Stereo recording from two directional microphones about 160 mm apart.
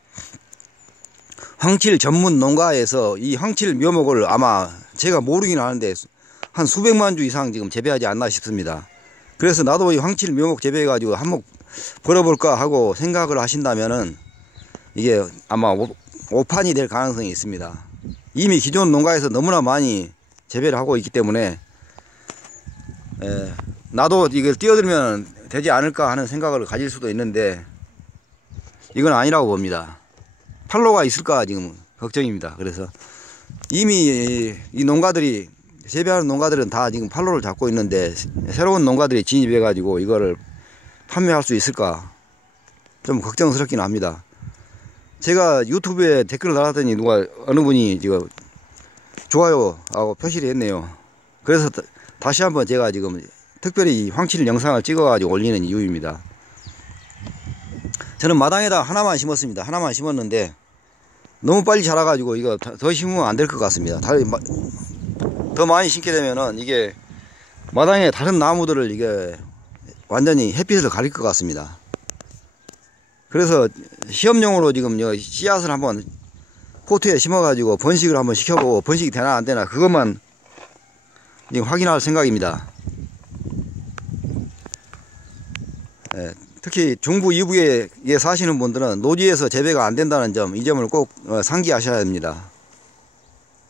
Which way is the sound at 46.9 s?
5° left (ahead or behind).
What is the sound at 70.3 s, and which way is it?
Speech, 15° left (ahead or behind).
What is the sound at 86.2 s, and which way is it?
Speech, 10° left (ahead or behind).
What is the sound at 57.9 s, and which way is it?
Speech, 15° left (ahead or behind).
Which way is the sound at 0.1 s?
15° left (ahead or behind).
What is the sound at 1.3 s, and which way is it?
Speech, 15° left (ahead or behind).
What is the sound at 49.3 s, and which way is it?
Speech, 20° left (ahead or behind).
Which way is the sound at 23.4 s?
5° left (ahead or behind).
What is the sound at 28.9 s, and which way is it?
Speech, 10° left (ahead or behind).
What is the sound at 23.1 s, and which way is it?
Speech, 5° left (ahead or behind).